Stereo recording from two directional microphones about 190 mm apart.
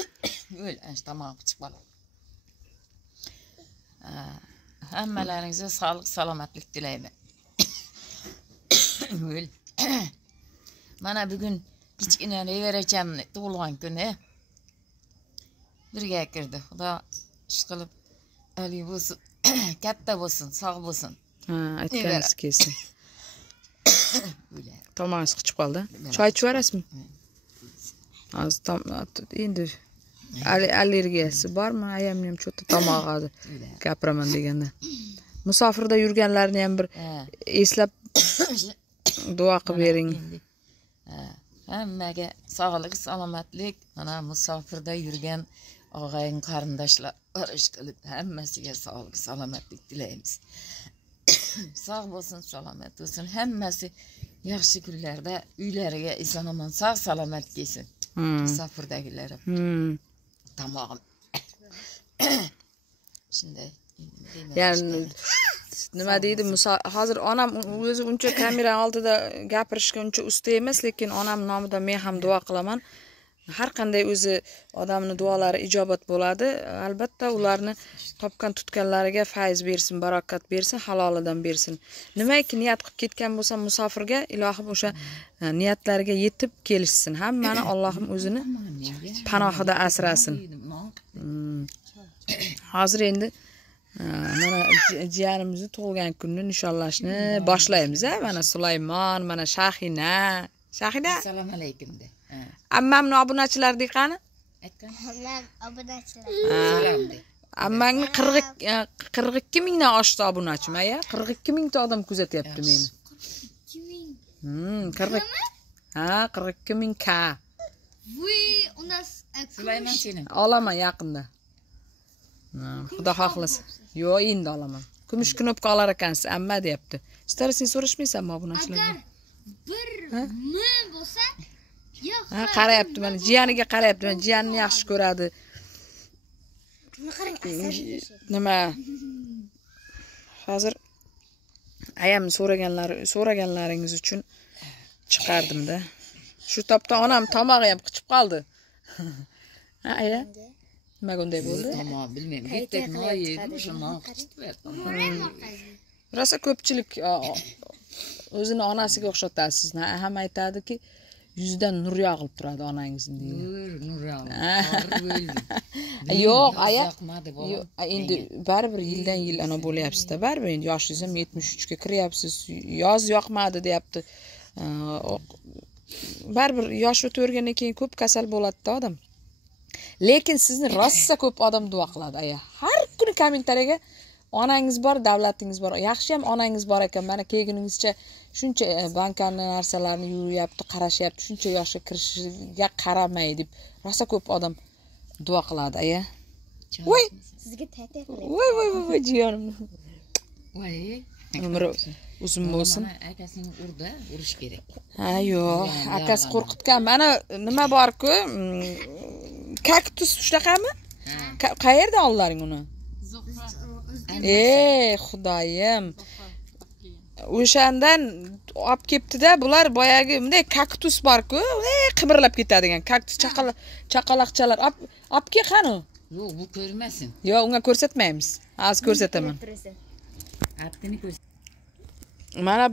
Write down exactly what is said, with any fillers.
Öyle tamam çıkmalı. Həmmələrinize sağlık, salamatlık dileyim. Öyle. Bana bugün kichkina vereceğim doğulgan günü. Birga kirdi. Xudo ish qilib ali bo'lsin, katta bo'lsin, sog' bo'lsin. Ha, aytganingiz kelsin. Tomongiz qichib qoldi. Choy ichib yuborasizmi? Hozir tom endi allergiyasi bormi? Ayam ham cho'ta tomog'i gapiraman deganda. Musofirda yurganlarni ham bir eslab duo qilib bering. Hammaga sog'lik, salomatlik, mana musofirda yurgan og'ayin qarindoshlar barish qilib hammasiga sog'lik, salomatlik tilaymiz. Sog' bo'lsin, salomat bo'lsin. Hammasi yaxshi kunlarda uylariga eson-omon sog' salomat kelsin. Musofirdagilar. Tamam. Shunday. Yani nima deydi, hozir onam o'zi uncha kamera oldida gapirishga uncha usta emas, lekin onam nomidan men ham duo qilaman. Har qanday o'zi odamning duolari ijobat bo'ladi. Albatta ularni topgan tutganlariga fayz bersin, barokat bersin, halolidan bersin. Nimaiki niyat qilib ketgan bo'lsa musofirga, ilohim o'sha niyatlariga yetib kelishsin. Hammani Allohim o'zini panohida asrasin. Hozir endi mana jiyanimizni tug'ilgan kunni nishonlashni boshlaymiz. Mana Sulaymon, mana Shahina. Shahina. Assalomu alaykum de. Ammamning obunachilar deqani? Aytgan. Obunachilar. Salom de. Ammangni qirq ikki mingdan oshdi obunachim, aya? qirq ikki mingta odam kuzatyapti meni. Hmm, qirq. Ha, qirq ikki ming ka. Voy, u nas Sulaymon sening. Olaman yaqinda. Xudo xohlasa. Yo, endi olaman. Kumush knopka olar ekansiz, amma deyapti. Istarsan so'rashmaysanmi obunachilarga? bir ming bo'lsa, yo'q. Ha, qarayapti, mana jiyaniga qarayapti, mana jiyanni yaxshi ko'radi. Nima? Hozir ayam so'raganlar, so'raganlaringiz uchun chiqardim-da. Shu topda onam tomog'i ham qichib qoldi. Ha, aya? Nimaga unday bo'ldi? Tamom, bilmayman. Bitta noy yedi, shundan qichib Rosa ko'pchilik o'zini onasiga o'xshatasiz. Ham aytadiki, yuzidan nur yog'ilib turadi onangizni deydi. Nur yog'ilib. Yo'q, aya. Endi baribir yildan yil ana bo'lyapsiz-da, baribir endi yoshingiz ham yetmish uch ga kiryapsiz. Yoz yoqmadi deyapti. Baribir yosh o'tgandan keyin ko'p kasal bo'ladi-da odam. Lekin sizni rossa ko'p odam duo qiladi, aya. Har kuni kommentariyaga onangiz bor, davlatingiz bor. Yaxshi ham onangiz bor ekan. Mana kelguningizcha shuncha bankani narsalarni yuryapti, qarashyapti, shuncha yoshga kirishiga qaramay deb rosa ko'p odam duo qiladi, aya. Voy, sizga tayta qilyapti. Voy, voy, voy, jiyonim. Voy, umri uzun bo'lsin. Akasining urdi, urish kerak. Ha, yo'q, akasi qo'rqitgan. Mana nima bor-ku, kaktus shunaqami? Qayerdan olding uni? Ey, xudoyim. O'shandan olib kelibdi-da, bular boyagi bunday kaktus bor-ku, ey qimirlab ketadigan kaktus chaqaloqchalar. Olib kel qani? Yo'q, bu ko'rmasin. Yo'q, unga ko'rsatmaymiz. Hozir ko'rsataman. Aptini ko'rsat. Mana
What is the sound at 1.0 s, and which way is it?
A woman's voice, 5° left (ahead or behind).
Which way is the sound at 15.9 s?
5° left (ahead or behind).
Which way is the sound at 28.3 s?
10° left (ahead or behind).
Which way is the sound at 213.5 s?
50° left (ahead or behind).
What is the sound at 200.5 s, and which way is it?
Speech, 60° left (ahead or behind).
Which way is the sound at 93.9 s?
Centre (ahead or behind).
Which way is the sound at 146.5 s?
15° left (ahead or behind).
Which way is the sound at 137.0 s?
50° right (ahead or behind).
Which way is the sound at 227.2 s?
25° left (ahead or behind).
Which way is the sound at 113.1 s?
50° left (ahead or behind).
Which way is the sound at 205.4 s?
20° left (ahead or behind).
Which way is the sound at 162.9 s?
55° left (ahead or behind).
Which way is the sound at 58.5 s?
10° left (ahead or behind).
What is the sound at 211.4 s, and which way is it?
Speech, 15° left (ahead or behind).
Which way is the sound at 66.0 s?
20° left (ahead or behind).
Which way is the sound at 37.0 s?
20° left (ahead or behind).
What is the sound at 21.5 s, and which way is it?
Speech, 5° right (ahead or behind).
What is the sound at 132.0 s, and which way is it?
Speech, 60° left (ahead or behind).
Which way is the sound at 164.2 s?
25° left (ahead or behind).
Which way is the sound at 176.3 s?
5° left (ahead or behind).